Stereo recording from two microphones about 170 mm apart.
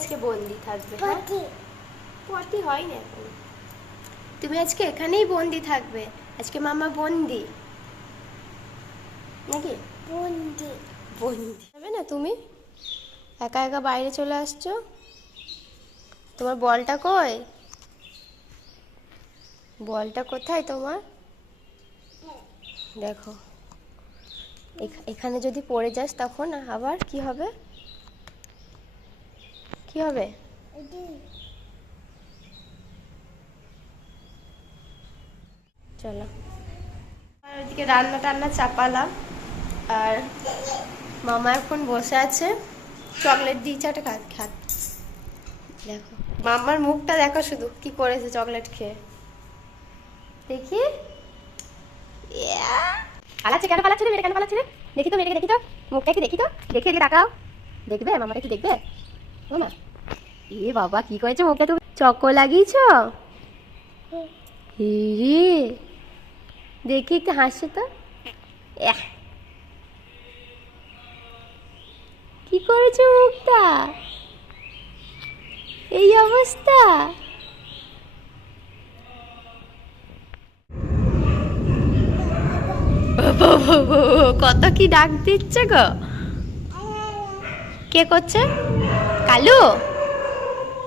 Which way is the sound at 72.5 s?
30° right (ahead or behind).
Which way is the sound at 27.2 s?
10° left (ahead or behind).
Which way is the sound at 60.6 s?
20° right (ahead or behind).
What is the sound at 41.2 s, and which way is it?
A woman's voice, 10° right (ahead or behind).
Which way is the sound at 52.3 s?
20° left (ahead or behind).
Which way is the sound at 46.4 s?
5° right (ahead or behind).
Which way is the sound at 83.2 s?
5° right (ahead or behind).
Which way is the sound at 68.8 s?
20° right (ahead or behind).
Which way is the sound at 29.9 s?
Centre (ahead or behind).